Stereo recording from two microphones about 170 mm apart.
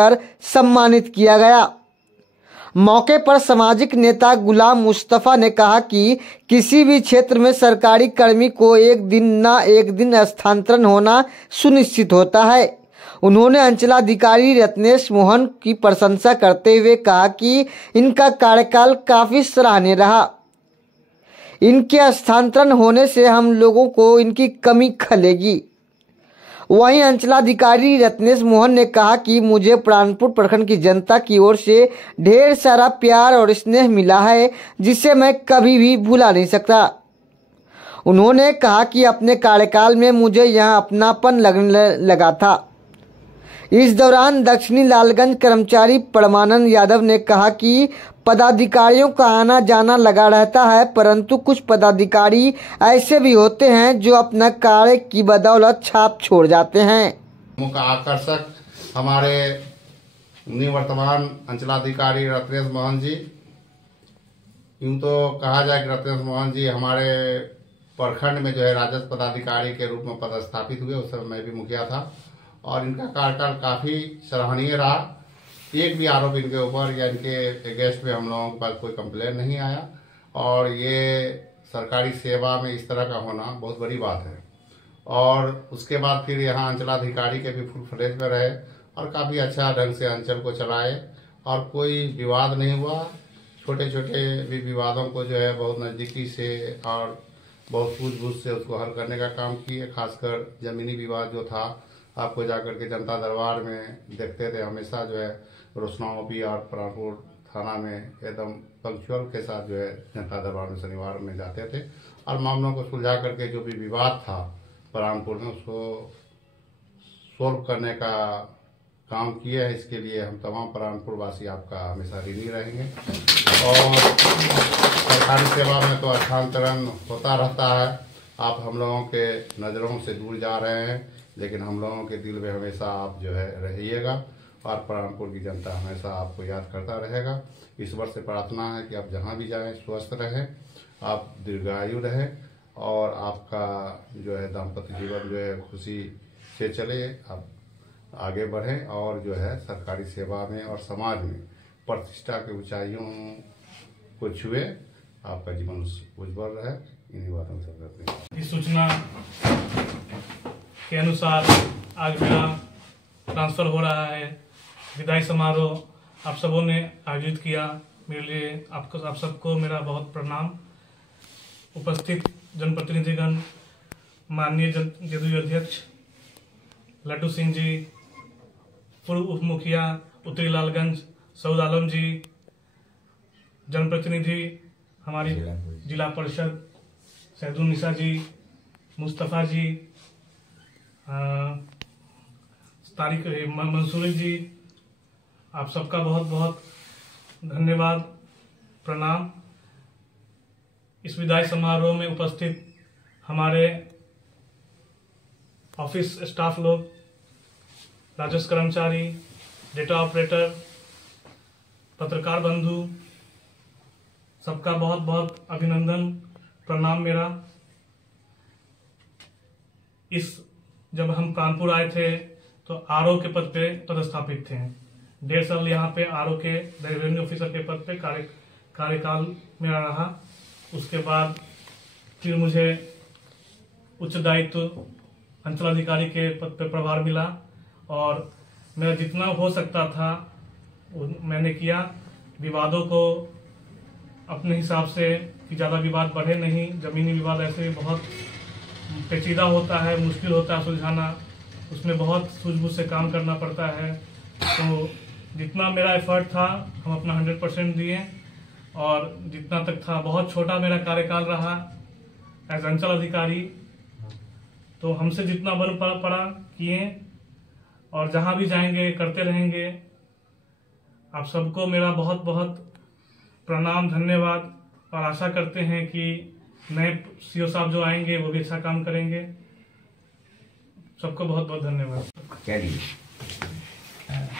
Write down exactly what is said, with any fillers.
सम्मानित किया गया। मौके पर सामाजिक नेता गुलाम मुस्तफा ने कहा कि किसी भी क्षेत्र में सरकारी कर्मी को एक दिन न एक दिन स्थानांतरण होना सुनिश्चित होता है। उन्होंने अंचलाधिकारी रत्नेश मोहन की प्रशंसा करते हुए कहा कि इनका कार्यकाल काफी सराहनीय रहा। इनके स्थानांतरण होने से हम लोगों को इनकी कमी खलेगी। वहीं अंचलाधिकारी रत्नेश मोहन ने कहा कि मुझे प्राणपुर प्रखंड की जनता की ओर से ढेर सारा प्यार और स्नेह मिला है, जिसे मैं कभी भी भुला नहीं सकता। उन्होंने कहा कि अपने कार्यकाल में मुझे यहाँ अपनापन लगने लगा था। इस दौरान दक्षिणी लालगंज कर्मचारी परमानंद यादव ने कहा कि पदाधिकारियों का आना जाना लगा रहता है, परंतु कुछ पदाधिकारी ऐसे भी होते हैं जो अपना कार्य की बदौलत छाप छोड़ जाते हैं। मुख्य आकर्षक हमारे निवर्तमान अंचलाधिकारी रत्नेश मोहन जी। यूँ तो कहा जाए कि रत्नेश मोहन जी हमारे प्रखंड में जो है राजस्व पदाधिकारी के रूप में पदस्थापित हुए, उस समय मैं भी मुखिया था और इनका कार्यकाल काफी सराहनीय रहा। एक भी आरोप इनके ऊपर या इनके अगेंस्ट में हम लोगों के पास कोई कंप्लेन नहीं आया और ये सरकारी सेवा में इस तरह का होना बहुत बड़ी बात है। और उसके बाद फिर यहाँ अंचलाधिकारी के भी फुल फ्लेज में रहे और काफ़ी अच्छा ढंग से अंचल को चलाए और कोई विवाद नहीं हुआ। छोटे छोटे भी विवादों को जो है बहुत नज़दीकी से और बहुत सूझबूझ से उसको हल करने का काम किए। खासकर ज़मीनी विवाद जो था, आपको जाकर के जनता दरबार में देखते थे, हमेशा जो है रोशनाओपी और प्राणपुर थाना में एकदम पंक्चुअल के साथ जो है जनता दरबार में शनिवार में जाते थे और मामलों को सुलझा करके जो भी विवाद था प्राणपुर में उसको सोल्व करने का काम किया है। इसके लिए हम तमाम प्राणपुर वासी आपका हमेशा ऋणी रहेंगे। और सरकारी सेवा में तो स्थानांतरण होता रहता है, आप हम लोगों के नज़रों से दूर जा रहे हैं, लेकिन हम लोगों के दिल में हमेशा आप जो है रहिएगा और प्राणपुर की जनता हमेशा आपको याद करता रहेगा। ईश्वर से प्रार्थना है कि आप जहां भी जाएं स्वस्थ रहें, आप दीर्घायु रहें और आपका जो है दाम्पत्य जीवन जो है खुशी से चले, आप आगे बढ़ें और जो है सरकारी सेवा में और समाज में प्रतिष्ठा के ऊंचाइयों को छुए, आपका जीवन उज्जवल रहे। इन्हीं बातों से करते हैं। इस सूचना के अनुसार आज मेरा ट्रांसफर हो रहा है। विदाई समारोह आप सबों ने आयोजित किया, मेरे लिए आपको आप सबको मेरा बहुत प्रणाम। उपस्थित जनप्रतिनिधिगण, माननीय जदयू अध्यक्ष लड्डू सिंह जी, पूर्व उप मुखिया उत्तरी लालगंज सऊद आलम जी, जनप्रतिनिधि हमारी जिला परिषद सैदुन्निसा जी, मुस्तफ़ा जी, तारिक मंसूरी जी, आप सबका बहुत बहुत धन्यवाद, प्रणाम। इस विदाई समारोह में उपस्थित हमारे ऑफिस स्टाफ लोग, राजस्व कर्मचारी, डेटा ऑपरेटर, पत्रकार बंधु, सबका बहुत बहुत अभिनंदन, प्रणाम मेरा। इस जब हम कानपुर आए थे तो आरओ के पद पे पदस्थापित थे। डेढ़ साल यहाँ पे आरओ के रेवेन्यू ऑफिसर के पद पे कार्य कार्यकाल मेरा रहा। उसके बाद फिर मुझे उच्च दायित्व अंचलाधिकारी के पद पे प्रभार मिला और मेरा जितना हो सकता था मैंने किया। विवादों को अपने हिसाब से कि ज़्यादा विवाद बढ़े नहीं, जमीनी विवाद ऐसे बहुत पेचीदा होता है, मुश्किल होता है सुलझाना, उसमें बहुत सूझबूझ से काम करना पड़ता है। तो जितना मेरा एफर्ट था हम अपना हंड्रेड परसेंट दिए और जितना तक था, बहुत छोटा मेरा कार्यकाल रहा एज अंचल अधिकारी, तो हमसे जितना बन पड़ा किए और जहां भी जाएंगे करते रहेंगे। आप सबको मेरा बहुत बहुत प्रणाम, धन्यवाद और आशा करते हैं कि नए सीओ साहब जो आएंगे वो भी अच्छा काम करेंगे। सबको बहुत बहुत धन्यवाद।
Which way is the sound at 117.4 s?
20° left (ahead or behind).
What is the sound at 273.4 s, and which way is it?
A man's voice, 10° right (ahead or behind).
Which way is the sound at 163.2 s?
5° left (ahead or behind).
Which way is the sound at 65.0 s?
20° left (ahead or behind).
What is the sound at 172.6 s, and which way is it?
A man's voice, 5° left (ahead or behind).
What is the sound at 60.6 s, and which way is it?
Speech, 20° left (ahead or behind).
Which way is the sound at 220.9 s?
15° right (ahead or behind).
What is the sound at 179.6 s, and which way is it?
Speech, 5° left (ahead or behind).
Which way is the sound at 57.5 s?
20° left (ahead or behind).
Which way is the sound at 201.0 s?
5° right (ahead or behind).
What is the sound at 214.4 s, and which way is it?
A man's voice, 15° right (ahead or behind).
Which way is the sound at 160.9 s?
10° left (ahead or behind).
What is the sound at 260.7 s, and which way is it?
A man's voice, 10° right (ahead or behind).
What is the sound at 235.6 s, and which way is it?
A man's voice, 15° right (ahead or behind).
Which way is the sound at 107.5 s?
20° left (ahead or behind).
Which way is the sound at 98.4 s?
20° left (ahead or behind).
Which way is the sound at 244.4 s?
10° right (ahead or behind).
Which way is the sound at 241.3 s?
15° right (ahead or behind).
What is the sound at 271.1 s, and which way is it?
A man's voice, 10° right (ahead or behind).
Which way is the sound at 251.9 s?
15° right (ahead or behind).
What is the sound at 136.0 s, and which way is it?
Speech, 20° left (ahead or behind).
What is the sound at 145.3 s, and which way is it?
Speech, 20° left (ahead or behind).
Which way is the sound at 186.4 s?
Centre (ahead or behind).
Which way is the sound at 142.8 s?
20° left (ahead or behind).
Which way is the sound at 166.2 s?
5° left (ahead or behind).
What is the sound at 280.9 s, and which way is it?
A man's voice, 15° right (ahead or behind).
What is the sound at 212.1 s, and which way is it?
Speech, 10° right (ahead or behind).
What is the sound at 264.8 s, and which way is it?
A man's voice, 15° right (ahead or behind).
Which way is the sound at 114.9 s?
20° left (ahead or behind).